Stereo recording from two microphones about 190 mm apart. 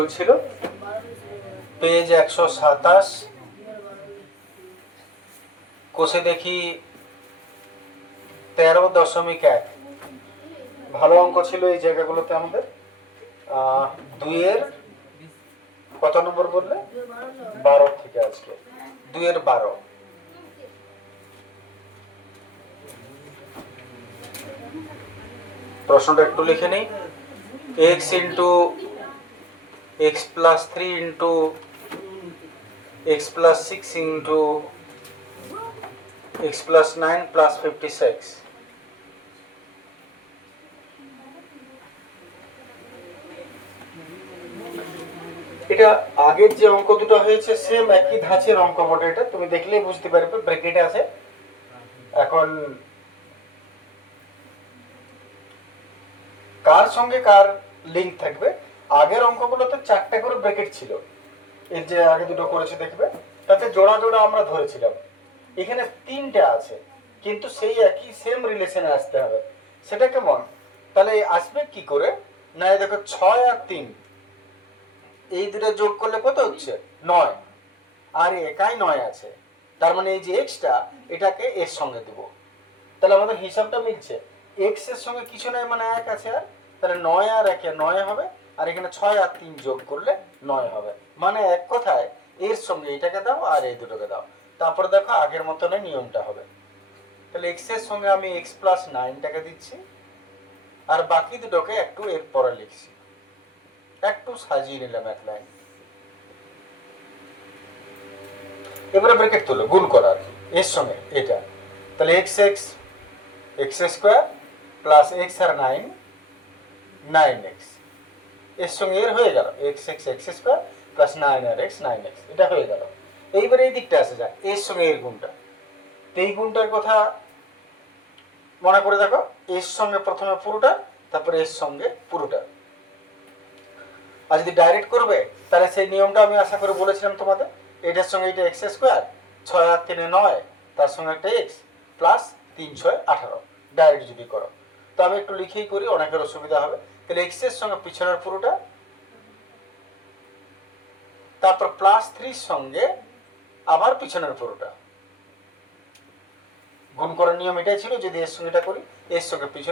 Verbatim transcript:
ছিল পেজ একশো সাতাশ কোষে দেখি তেরো দশমিক এক ভালো অঙ্ক ছিল এই জায়গাগুলোতে আমাদের দুইয়ের কত নম্বর বললে বারো থেকে আজকে দুইয়ের বারো প্রশ্নটা একটু লিখে নেই x into x plus three into x plus six into x plus nine plus fifty six এটা আগের যে অঙ্ক দুটো হয়েছে সেম একই ধাঁচের অঙ্ক বটে এটা তুমি দেখলেই বুঝতে পারবে ব্র্যাকেটে আছে এখন কার সঙ্গে কার লিংক থাকবে আগের অঙ্কগুলোতে চারটে করে ব্র্যাকেট ছিল এর যে আগে দুটো করেছে দেখবে তাতে জোড়া জোড়া আমরা ধরেছিলাম এখানে তিনটা আছে কিন্তু সেই একই সেম রিলেশনে আসতে হবে সেটা কেমন তাহলে আসবে কি করে না দেখো ছয় আর তিন এই দুটো যোগ করলে কত হচ্ছে নয় আর একাই নয় আছে তার মানে এই যে এক্সটা এটাকে এর সঙ্গে দেব তাহলে আমাদের হিসাবটা মিলছে এক্স এর সঙ্গে কিছু নাই মানে এক আছে আর তাহলে নয় আর একে নয় হবে আর এখানে ছয় আর তিন যোগ করলে নয় হবে মানে এক কথায় এর সঙ্গে এটাকে দাও আর এই দুটোকে দাও তারপরে দেখো আগের মতন নিয়মটা হবে তাহলে এক্স এর সঙ্গে আমি এক্স প্লাস নাইনটাকে দিচ্ছি আর বাকি দুটোকে একটু এর পরে লিখছি একটু সাজিয়ে নিলাম এক লাইন এবারে ব্র্যাকেট তুলো গুণ করা আর কি এর সঙ্গে এটা তাহলে x x x square plus x আর নাইন নাইন এক্স এর সঙ্গে এর হয়ে গেল x x x square plus nine আর এক্স নাইন এক্স এটা হয়ে গেল এইবারে এই দিকটা আসে যায় এর সঙ্গে এর গুণটা এই গুণটার কথা মনে করে দেখো এর সঙ্গে প্রথমে পুরোটা তারপরে এর সঙ্গে পুরোটা আর যদি ডাইরেক্ট করবে তাহলে সেই নিয়মটা আমি আশা করে বলেছিলাম তোমাদের এটার সঙ্গে এটা এক্স স্কোয়ার ছয় আর তিনে নয় তার সঙ্গে একটা এক্স প্লাস তিন ছয় আঠারো ডাইরেক্ট যদি করো তো আমি একটু লিখেই করি অনেকের অসুবিধা হবে তাহলে এক্স এর সঙ্গে পিছনের পুরোটা তারপর প্লাস থ্রির সঙ্গে আবার পিছনের পুরোটা গুণ করার নিয়ম এটাই ছিল যদি এর সঙ্গে এটা করি এর সঙ্গে পিছনে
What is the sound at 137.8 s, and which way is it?
A man's voice, 20° left (ahead or behind).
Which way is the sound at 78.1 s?
20° left (ahead or behind).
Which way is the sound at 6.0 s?
25° left (ahead or behind).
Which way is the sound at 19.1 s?
20° left (ahead or behind).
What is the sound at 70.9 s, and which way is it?
Speech, 25° left (ahead or behind).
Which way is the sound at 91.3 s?
20° left (ahead or behind).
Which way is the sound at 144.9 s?
25° left (ahead or behind).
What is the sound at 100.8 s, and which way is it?
Speech, 20° left (ahead or behind).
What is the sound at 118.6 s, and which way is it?
Speech, 25° left (ahead or behind).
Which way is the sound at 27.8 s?
20° left (ahead or behind).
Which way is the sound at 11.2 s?
30° left (ahead or behind).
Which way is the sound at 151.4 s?
20° left (ahead or behind).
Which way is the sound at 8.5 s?
25° left (ahead or behind).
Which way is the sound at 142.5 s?
20° left (ahead or behind).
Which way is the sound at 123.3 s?
25° left (ahead or behind).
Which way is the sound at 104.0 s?
20° left (ahead or behind).